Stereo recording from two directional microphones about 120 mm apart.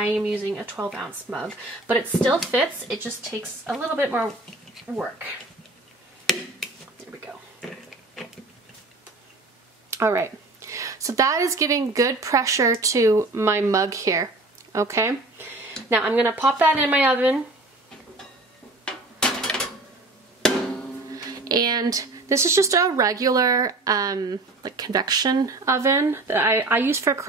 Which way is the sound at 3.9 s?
15° right (ahead or behind).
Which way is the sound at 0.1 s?
5° right (ahead or behind).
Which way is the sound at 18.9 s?
5° left (ahead or behind).